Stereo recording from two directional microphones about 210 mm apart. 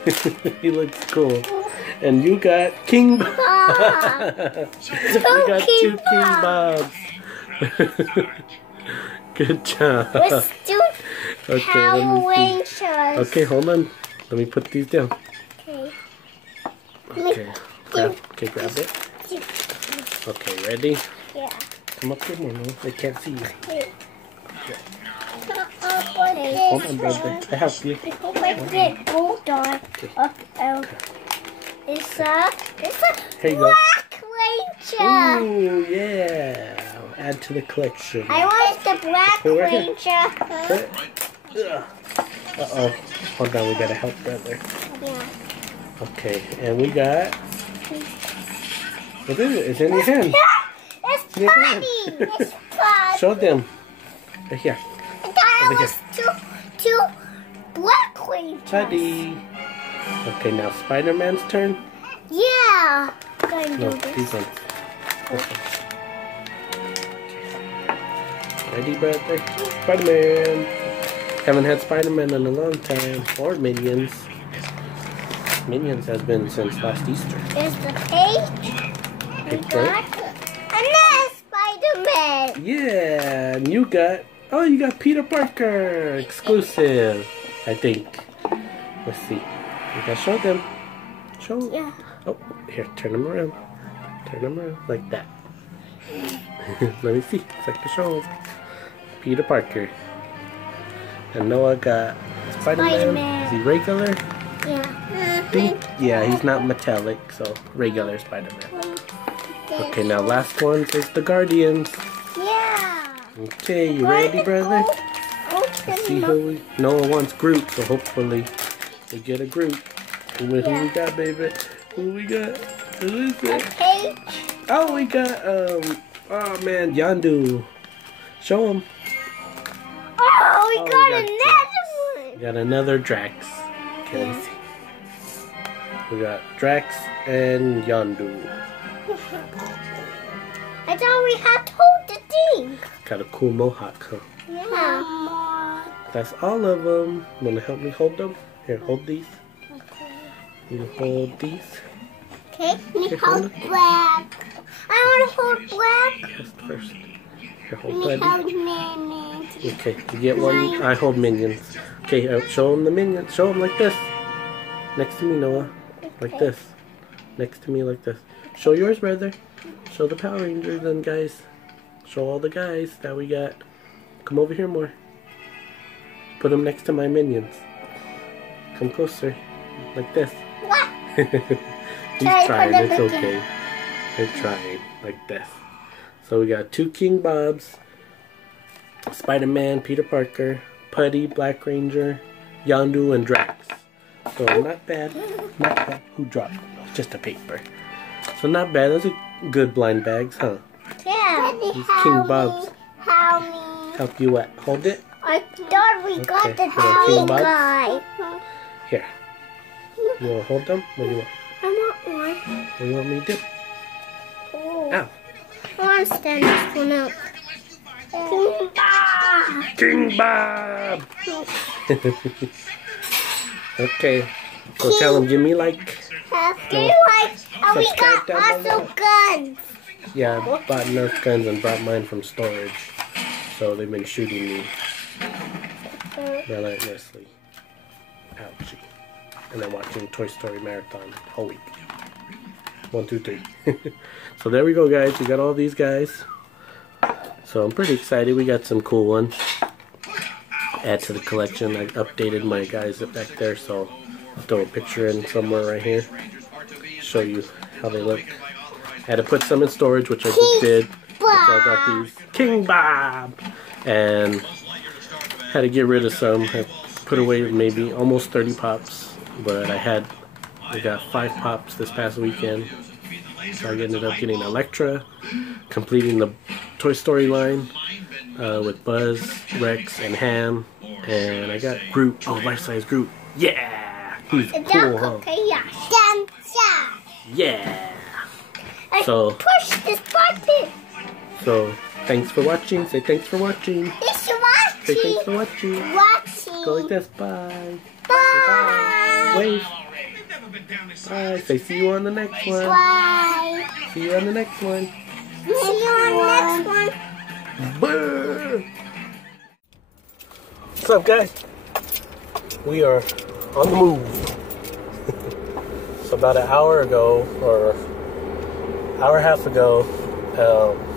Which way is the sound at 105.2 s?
20° right (ahead or behind).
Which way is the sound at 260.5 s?
5° right (ahead or behind).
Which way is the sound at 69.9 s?
Centre (ahead or behind).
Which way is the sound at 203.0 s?
25° right (ahead or behind).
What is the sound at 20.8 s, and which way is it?
Speech, centre (ahead or behind).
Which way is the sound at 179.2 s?
Centre (ahead or behind).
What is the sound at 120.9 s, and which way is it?
Speech, centre (ahead or behind).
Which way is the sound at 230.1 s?
Centre (ahead or behind).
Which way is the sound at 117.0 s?
5° right (ahead or behind).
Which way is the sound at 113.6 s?
Centre (ahead or behind).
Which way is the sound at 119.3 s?
Centre (ahead or behind).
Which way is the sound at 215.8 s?
40° left (ahead or behind).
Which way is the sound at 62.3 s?
20° left (ahead or behind).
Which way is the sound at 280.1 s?
Centre (ahead or behind).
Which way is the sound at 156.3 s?
5° left (ahead or behind).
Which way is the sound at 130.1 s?
20° left (ahead or behind).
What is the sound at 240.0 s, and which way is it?
Speech, centre (ahead or behind).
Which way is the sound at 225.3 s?
Centre (ahead or behind).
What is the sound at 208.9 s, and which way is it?
Speech, centre (ahead or behind).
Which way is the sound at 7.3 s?
Centre (ahead or behind).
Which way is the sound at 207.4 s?
25° left (ahead or behind).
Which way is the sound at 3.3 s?
25° left (ahead or behind).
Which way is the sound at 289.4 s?
35° left (ahead or behind).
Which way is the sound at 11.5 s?
25° left (ahead or behind).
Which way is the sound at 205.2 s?
20° left (ahead or behind).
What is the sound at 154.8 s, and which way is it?
A child's voice, 30° left (ahead or behind).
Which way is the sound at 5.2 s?
25° left (ahead or behind).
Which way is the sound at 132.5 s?
Centre (ahead or behind).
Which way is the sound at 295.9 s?
25° right (ahead or behind).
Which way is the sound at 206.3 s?
20° left (ahead or behind).